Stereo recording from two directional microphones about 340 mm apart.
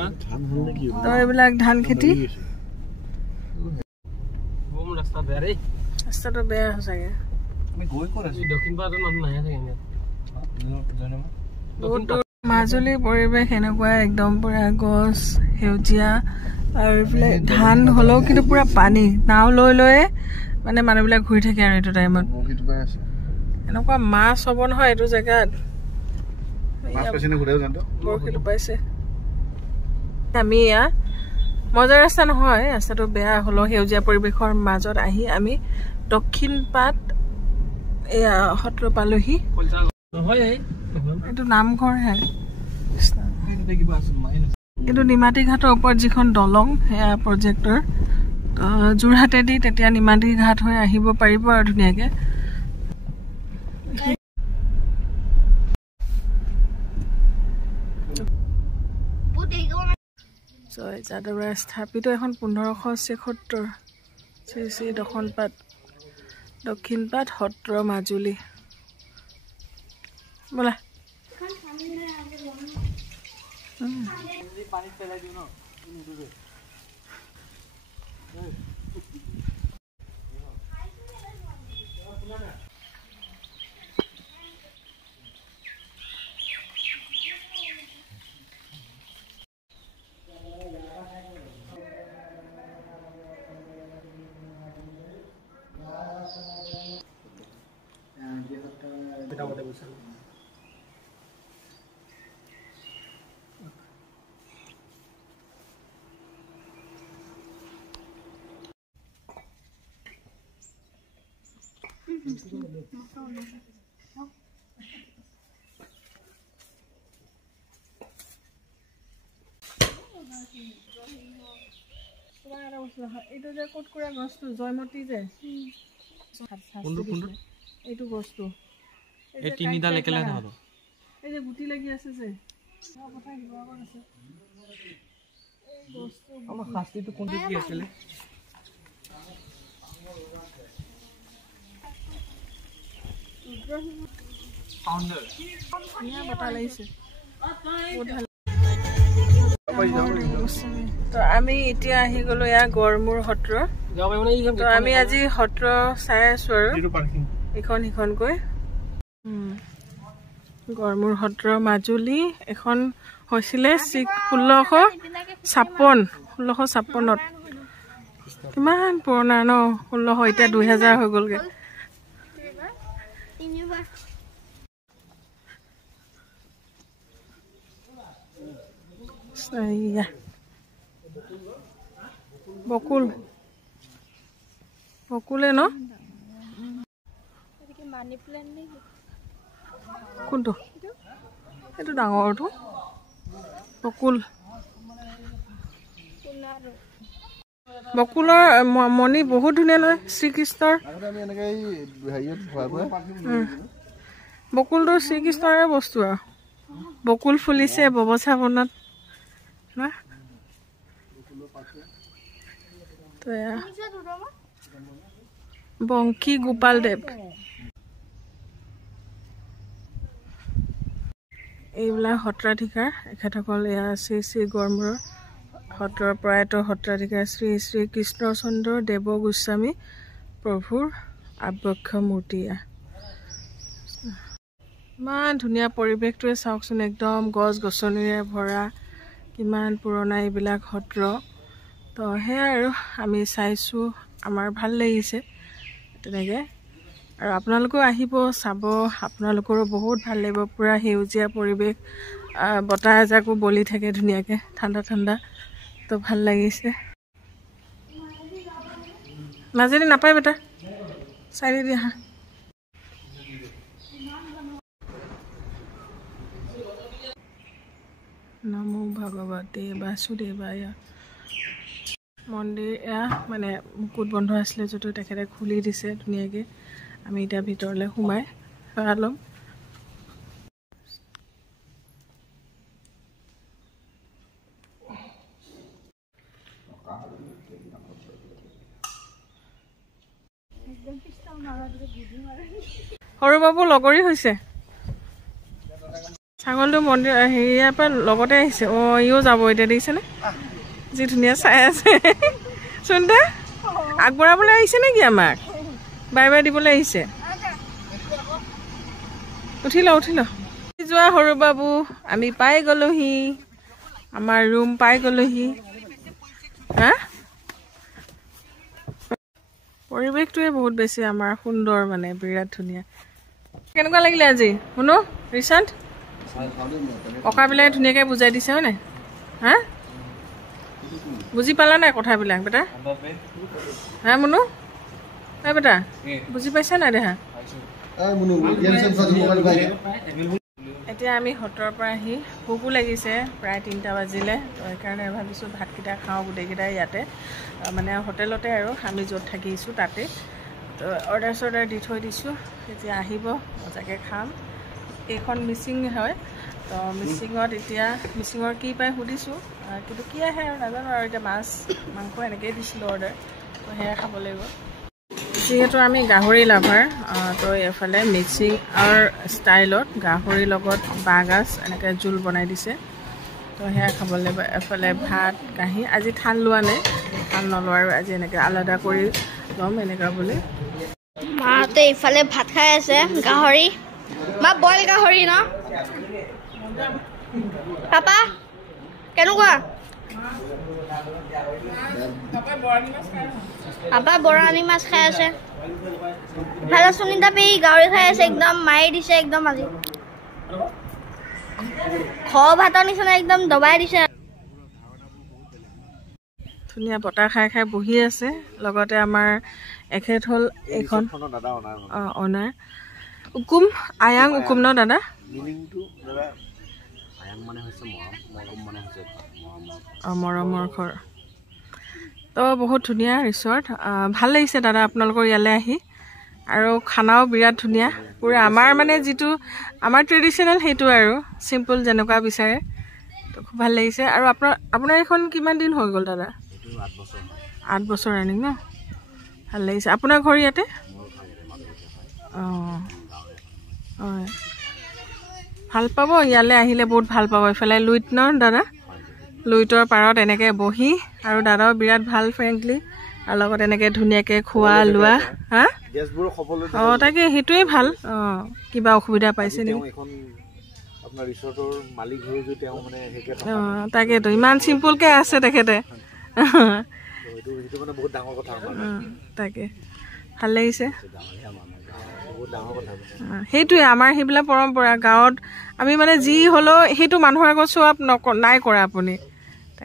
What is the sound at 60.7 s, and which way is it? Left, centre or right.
Speech, centre.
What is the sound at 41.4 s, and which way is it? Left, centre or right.
Speech, centre.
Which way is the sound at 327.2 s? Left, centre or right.
Centre.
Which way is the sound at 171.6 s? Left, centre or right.
Centre.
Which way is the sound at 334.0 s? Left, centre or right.
Centre.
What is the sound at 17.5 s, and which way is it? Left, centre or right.
Speech, centre.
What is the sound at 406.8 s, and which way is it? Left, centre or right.
A woman's voice, centre.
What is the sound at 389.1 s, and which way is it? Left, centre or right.
A woman's voice, centre.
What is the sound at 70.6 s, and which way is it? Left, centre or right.
Speech, centre.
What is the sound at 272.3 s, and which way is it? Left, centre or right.
Speech, centre.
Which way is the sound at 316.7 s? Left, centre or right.
Centre.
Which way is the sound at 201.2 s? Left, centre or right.
Centre.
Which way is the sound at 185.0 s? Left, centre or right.
Centre.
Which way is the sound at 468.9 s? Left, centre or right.
Centre.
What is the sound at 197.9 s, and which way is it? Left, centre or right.
Speech, centre.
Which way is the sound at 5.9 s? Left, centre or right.
Centre.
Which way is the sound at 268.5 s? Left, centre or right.
Centre.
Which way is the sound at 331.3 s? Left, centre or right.
Centre.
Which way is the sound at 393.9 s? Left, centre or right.
Centre.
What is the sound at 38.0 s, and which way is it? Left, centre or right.
Speech, centre.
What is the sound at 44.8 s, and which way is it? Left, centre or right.
Speech, centre.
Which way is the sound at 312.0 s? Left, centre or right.
Centre.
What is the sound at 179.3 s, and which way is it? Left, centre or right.
A woman's voice, centre.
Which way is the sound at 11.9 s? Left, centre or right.
Centre.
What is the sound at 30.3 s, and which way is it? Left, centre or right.
Speech, centre.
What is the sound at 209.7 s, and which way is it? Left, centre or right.
Speech, centre.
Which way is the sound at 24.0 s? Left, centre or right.
Centre.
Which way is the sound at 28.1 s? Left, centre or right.
Centre.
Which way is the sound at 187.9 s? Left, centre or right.
Centre.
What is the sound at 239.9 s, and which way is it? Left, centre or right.
Speech, centre.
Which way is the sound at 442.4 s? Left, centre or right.
Centre.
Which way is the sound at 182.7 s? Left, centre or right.
Centre.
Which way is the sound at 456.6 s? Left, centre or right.
Centre.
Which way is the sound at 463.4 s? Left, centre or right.
Centre.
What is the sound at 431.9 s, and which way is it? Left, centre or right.
Speech, centre.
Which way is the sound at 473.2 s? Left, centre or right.
Centre.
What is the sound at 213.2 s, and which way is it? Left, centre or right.
Speech, centre.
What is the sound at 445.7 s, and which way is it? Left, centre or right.
Speech, centre.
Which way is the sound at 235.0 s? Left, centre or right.
Centre.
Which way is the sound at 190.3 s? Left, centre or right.
Centre.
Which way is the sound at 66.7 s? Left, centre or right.
Centre.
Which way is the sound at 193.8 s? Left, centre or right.
Centre.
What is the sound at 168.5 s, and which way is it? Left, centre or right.
Speech, centre.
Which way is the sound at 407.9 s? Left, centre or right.
Centre.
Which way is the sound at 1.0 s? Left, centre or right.
Centre.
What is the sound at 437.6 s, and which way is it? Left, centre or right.
Speech, centre.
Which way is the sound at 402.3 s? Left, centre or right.
Centre.